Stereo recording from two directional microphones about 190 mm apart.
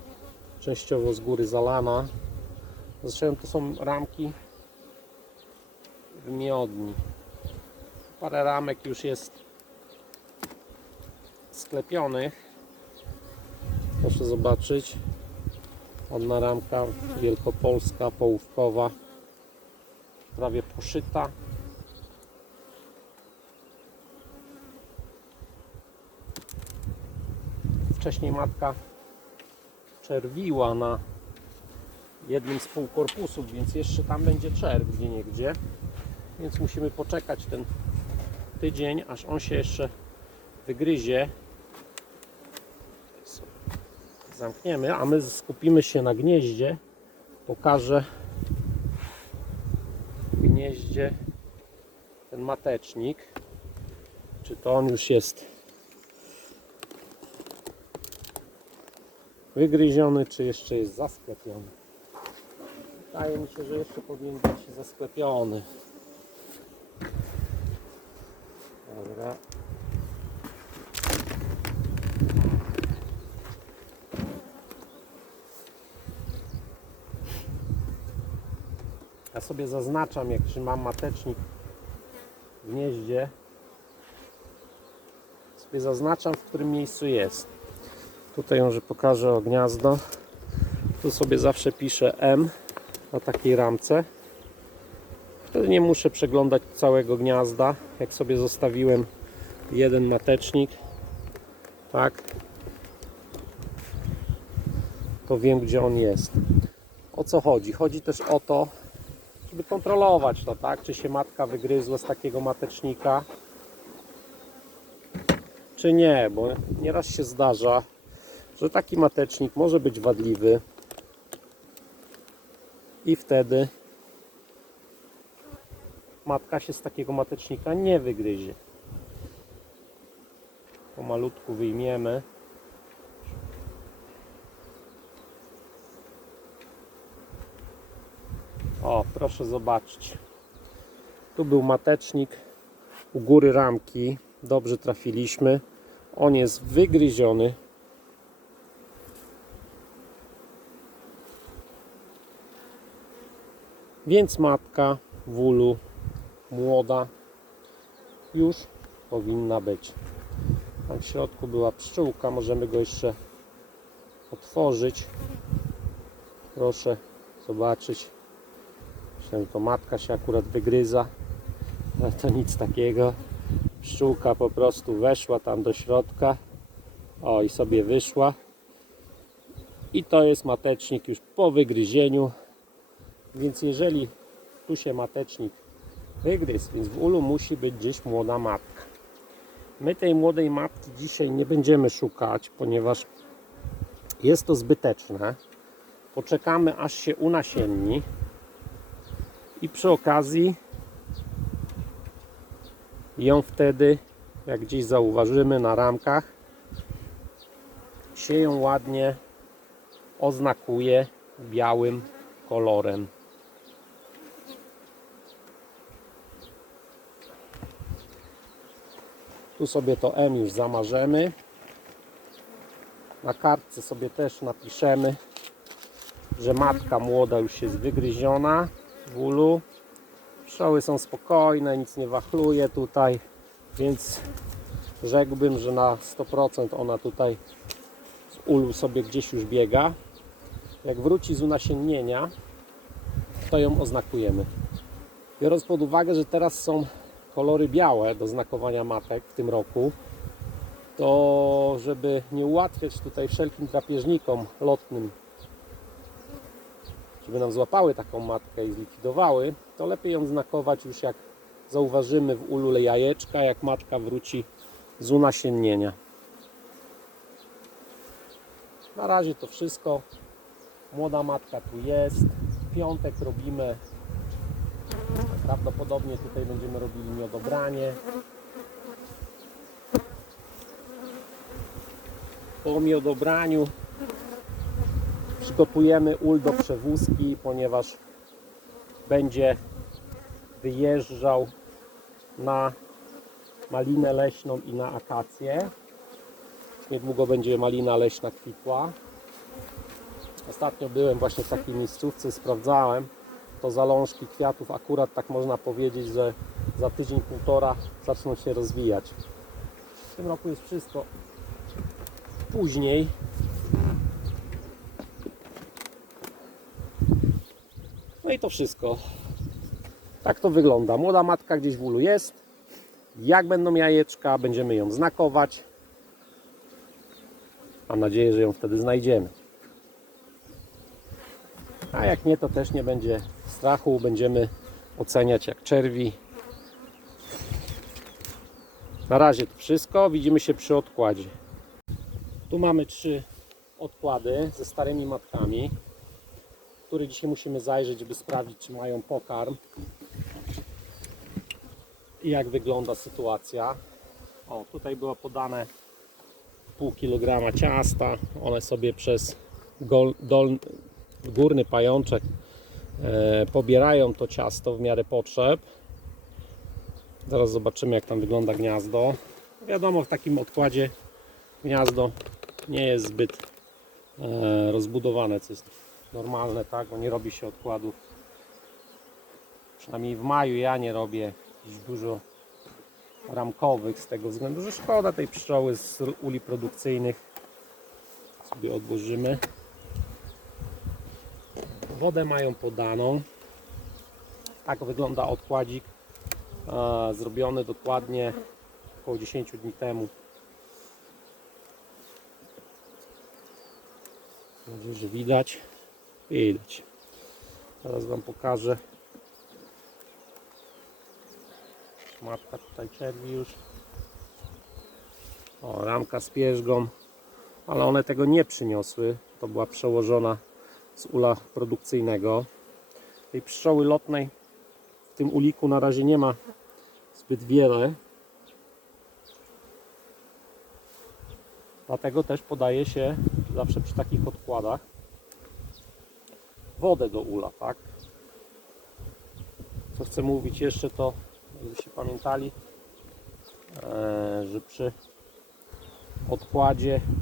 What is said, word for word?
częściowo z góry zalana. Zacząłem, to są ramki w miodni. Parę ramek już jest sklepionych. Proszę zobaczyć. Ładna ramka wielkopolska, połówkowa, prawie poszyta. Wcześniej matka czerwiła na jednym z półkorpusów, więc jeszcze tam będzie czerw gdzieniegdzie. Więc musimy poczekać ten tydzień, aż on się jeszcze wygryzie. Zamkniemy, a my skupimy się na gnieździe. Pokażę w gnieździe ten matecznik. Czy to on już jest wygryziony, czy jeszcze jest zasklepiony. Wydaje mi się, że jeszcze powinien być zasklepiony. Dobra. Ja sobie zaznaczam, jak trzymam matecznik w gnieździe, sobie zaznaczam, w którym miejscu jest. Tutaj może pokażę o gniazdo. Tu sobie zawsze piszę M na takiej ramce. Wtedy nie muszę przeglądać całego gniazda. Jak sobie zostawiłem jeden matecznik, tak, to wiem, gdzie on jest. O co chodzi? Chodzi też o to, żeby kontrolować to, tak? Czy się matka wygryzła z takiego matecznika, czy nie, bo nieraz się zdarza, że taki matecznik może być wadliwy i wtedy matka się z takiego matecznika nie wygryzie. Pomalutku wyjmiemy. O, proszę zobaczyć. Tu był matecznik u góry ramki. Dobrze trafiliśmy. On jest wygryziony. Więc matka w ulu młoda już powinna być. Tam w środku była pszczółka. Możemy go jeszcze otworzyć. Proszę zobaczyć. Myślałem, to matka się akurat wygryza, ale to nic takiego. Pszczółka po prostu weszła tam do środka. O, i sobie wyszła. I to jest matecznik już po wygryzieniu. Więc jeżeli tu się matecznik wygryzł, więc w ulu musi być gdzieś młoda matka. My tej młodej matki dzisiaj nie będziemy szukać, ponieważ jest to zbyteczne. Poczekamy, aż się unasienni. I przy okazji ją wtedy, jak gdzieś zauważymy na ramkach, się ją ładnie oznakuje białym kolorem. Tu sobie to M już zamarzemy. Na kartce sobie też napiszemy, że matka młoda już jest wygryziona w ulu Pszczoły są spokojne, nic nie wachluje tutaj, więc rzekłbym, że na sto procent ona tutaj z ulu sobie gdzieś już biega. Jak wróci z unasiennienia, to ją oznakujemy. Biorąc pod uwagę, że teraz są kolory białe do znakowania matek w tym roku, to żeby nie ułatwiać tutaj wszelkim drapieżnikom lotnym, żeby nam złapały taką matkę i zlikwidowały, to lepiej ją znakować już jak zauważymy w ulu jajeczka, jak matka wróci z unasiennienia. Na razie to wszystko. Młoda matka tu jest. W piątek robimy, prawdopodobnie tutaj będziemy robili miodobranie. Po miodobraniu przygotujemy ul do przewózki, ponieważ będzie wyjeżdżał na malinę leśną i na akację. Niedługo będzie malina leśna kwitła. Ostatnio byłem właśnie w takiej miejscówce, sprawdzałem, to zalążki kwiatów akurat tak można powiedzieć, że za tydzień, półtora zaczną się rozwijać. W tym roku jest wszystko później. No i to wszystko. Tak to wygląda. Młoda matka gdzieś w ulu jest. Jak będą jajeczka, będziemy ją znakować. Mam nadzieję, że ją wtedy znajdziemy. A jak nie, to też nie będzie strachu. Będziemy oceniać jak czerwi. Na razie to wszystko. Widzimy się przy odkładzie. Tu mamy trzy odkłady ze starymi matkami, które dzisiaj musimy zajrzeć, żeby sprawdzić, czy mają pokarm i jak wygląda sytuacja. O, tutaj było podane pół kilograma ciasta. One sobie przez gol, dolny, górny pajączek e, pobierają to ciasto w miarę potrzeb. Zaraz zobaczymy, jak tam wygląda gniazdo. Wiadomo, w takim odkładzie gniazdo nie jest zbyt e, rozbudowane, co jest normalne, tak? Bo nie robi się odkładów. Przynajmniej w maju ja nie robię dużo ramkowych z tego względu, że szkoda tej pszczoły z uli produkcyjnych. Sobie odłożymy. Wodę mają podaną. Tak wygląda odkładzik e, zrobiony dokładnie około dziesięć dni temu. Mam nadzieję, że widać. Widać. Teraz Wam pokażę. Matka tutaj czerwi już. O, ramka z pierzgą. Ale one tego nie przyniosły. To była przełożona z ula produkcyjnego. Tej pszczoły lotnej w tym uliku na razie nie ma zbyt wiele. Dlatego też podaje się zawsze przy takich odkładach wodę do ula, tak? Co chcę mówić jeszcze, to jakbyście pamiętali, że przy odkładzie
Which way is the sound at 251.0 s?
30° right (ahead or behind).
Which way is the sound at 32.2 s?
5° right (ahead or behind).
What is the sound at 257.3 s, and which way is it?
Speech, 25° right (ahead or behind).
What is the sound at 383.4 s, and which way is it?
Speech, 10° right (ahead or behind).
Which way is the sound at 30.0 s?
15° right (ahead or behind).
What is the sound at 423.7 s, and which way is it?
Speech, 10° right (ahead or behind).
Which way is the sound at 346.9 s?
25° right (ahead or behind).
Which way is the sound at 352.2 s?
40° right (ahead or behind).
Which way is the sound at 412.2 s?
10° left (ahead or behind).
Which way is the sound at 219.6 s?
25° right (ahead or behind).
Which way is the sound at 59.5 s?
20° right (ahead or behind).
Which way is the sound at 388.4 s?
30° right (ahead or behind).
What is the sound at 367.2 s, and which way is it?
Speech, 30° right (ahead or behind).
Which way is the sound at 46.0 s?
35° left (ahead or behind).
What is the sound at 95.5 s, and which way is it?
Speech, 5° right (ahead or behind).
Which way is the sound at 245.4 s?
30° right (ahead or behind).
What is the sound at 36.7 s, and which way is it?
Speech, 5° right (ahead or behind).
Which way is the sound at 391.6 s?
55° right (ahead or behind).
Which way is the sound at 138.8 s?
Centre (ahead or behind).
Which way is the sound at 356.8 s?
35° right (ahead or behind).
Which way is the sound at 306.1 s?
20° right (ahead or behind).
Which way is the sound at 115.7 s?
10° right (ahead or behind).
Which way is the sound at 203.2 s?
10° right (ahead or behind).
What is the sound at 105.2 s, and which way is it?
Speech, 20° right (ahead or behind).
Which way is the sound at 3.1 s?
20° right (ahead or behind).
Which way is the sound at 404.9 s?
25° right (ahead or behind).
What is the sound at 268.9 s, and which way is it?
Speech, 25° right (ahead or behind).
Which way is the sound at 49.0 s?
10° right (ahead or behind).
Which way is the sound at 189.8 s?
10° right (ahead or behind).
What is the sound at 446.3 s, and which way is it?
Speech, 15° right (ahead or behind).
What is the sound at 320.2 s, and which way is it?
A man's voice, 25° right (ahead or behind).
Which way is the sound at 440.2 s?
10° right (ahead or behind).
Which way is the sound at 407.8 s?
15° right (ahead or behind).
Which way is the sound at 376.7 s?
15° right (ahead or behind).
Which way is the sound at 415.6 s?
15° right (ahead or behind).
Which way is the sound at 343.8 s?
25° right (ahead or behind).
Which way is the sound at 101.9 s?
25° right (ahead or behind).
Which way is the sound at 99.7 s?
65° right (ahead or behind).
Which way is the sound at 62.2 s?
20° right (ahead or behind).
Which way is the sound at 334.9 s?
15° right (ahead or behind).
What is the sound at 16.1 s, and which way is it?
Speech, 25° right (ahead or behind).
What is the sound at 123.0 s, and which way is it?
Speech, 15° right (ahead or behind).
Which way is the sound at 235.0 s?
25° right (ahead or behind).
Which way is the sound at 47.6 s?
25° left (ahead or behind).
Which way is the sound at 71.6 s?
10° left (ahead or behind).